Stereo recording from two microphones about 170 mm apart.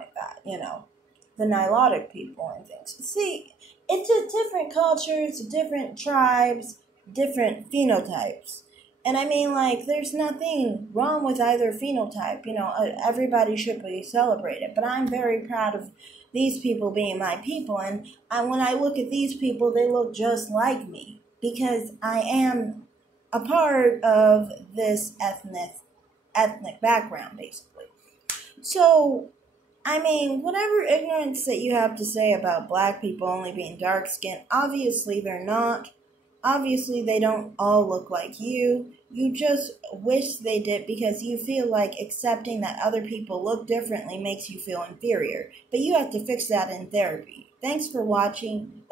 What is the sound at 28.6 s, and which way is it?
A woman's voice, centre (ahead or behind).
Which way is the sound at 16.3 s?
5° right (ahead or behind).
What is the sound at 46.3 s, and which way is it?
A woman's voice, 10° right (ahead or behind).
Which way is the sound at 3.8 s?
5° left (ahead or behind).